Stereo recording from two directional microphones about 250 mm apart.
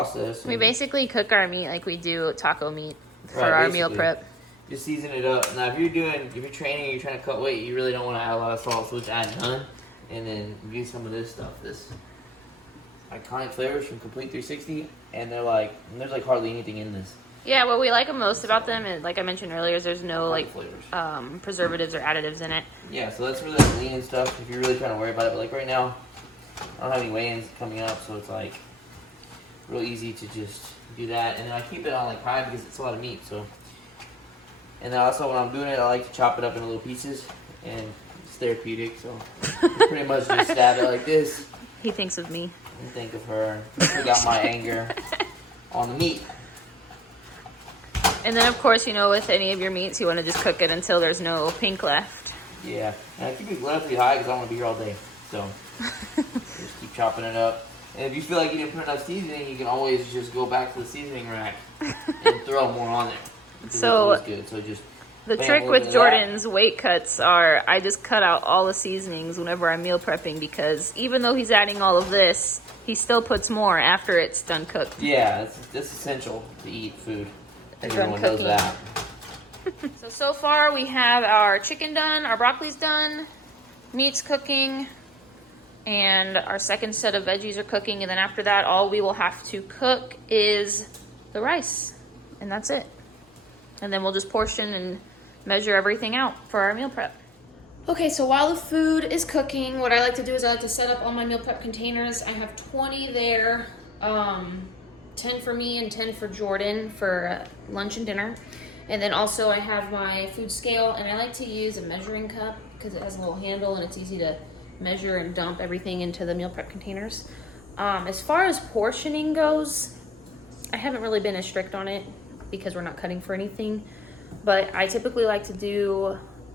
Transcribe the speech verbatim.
process. We basically cook our meat like we do taco meat for right, our meal prep. Just season it up. Now, if you're doing, if you're training, you're trying to cut weight, you really don't want to add a lot of salt, so let's add none, and then use some of this stuff. This iconic flavors from Complete three sixty, and they're like, and there's like hardly anything in this. Yeah, what we like most about them, is, like I mentioned earlier, is there's no like um, preservatives or additives in it. Yeah, so that's really like lean and stuff if you're really trying to worry about it. But like right now, I don't have any weigh-ins coming up, so it's like real easy to just do that. And then I keep it on like high because it's a lot of meat. So, and then also when I'm doing it, I like to chop it up into little pieces, and it's therapeutic. So pretty much just stab it like this. He thinks of me. And think of her. I got my anger on the meat. And then, of course, you know, with any of your meats, you want to just cook it until there's no pink left. Yeah. And I keep it relatively high because I want to be here all day. So, just keep chopping it up. And if you feel like you didn't put enough seasoning, you can always just go back to the seasoning rack and throw more on there. So, it's good. So just the trick with Jordan's weight cuts are I just cut out all the seasonings whenever I'm meal prepping, because even though he's adding all of this, he still puts more after it's done cooked. Yeah, it's, it's essential to eat food. Everyone knows that. so, so far we have our chicken done, our broccoli's done, meat's cooking, and our second set of veggies are cooking. And then after that, all we will have to cook is the rice. And that's it. And then we'll just portion and measure everything out for our meal prep. Okay, so while the food is cooking, what I like to do is I like to set up all my meal prep containers. I have twenty there. Um... ten for me and ten for Jordan for uh, lunch and dinner. And then also I have my food scale, and I like to use a measuring cup because it has a little handle and it's easy to measure and dump everything into the meal prep containers. Um, as far as portioning goes, I haven't really been as strict on it because we're not cutting for anything, but I typically like to do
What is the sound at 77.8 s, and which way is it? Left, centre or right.
A woman's voice, centre.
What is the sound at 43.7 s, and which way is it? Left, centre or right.
A woman's voice, centre.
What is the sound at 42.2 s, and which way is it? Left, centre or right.
A woman's voice, centre.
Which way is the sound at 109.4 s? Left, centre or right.
Centre.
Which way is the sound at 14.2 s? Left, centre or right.
Centre.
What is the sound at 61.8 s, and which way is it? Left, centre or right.
A woman's voice, centre.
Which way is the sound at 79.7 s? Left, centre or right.
Centre.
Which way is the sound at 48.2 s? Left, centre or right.
Centre.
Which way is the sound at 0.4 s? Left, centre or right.
Centre.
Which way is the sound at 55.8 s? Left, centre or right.
Centre.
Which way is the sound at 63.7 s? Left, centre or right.
Centre.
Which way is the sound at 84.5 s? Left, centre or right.
Centre.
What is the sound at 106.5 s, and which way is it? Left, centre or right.
A woman's voice, centre.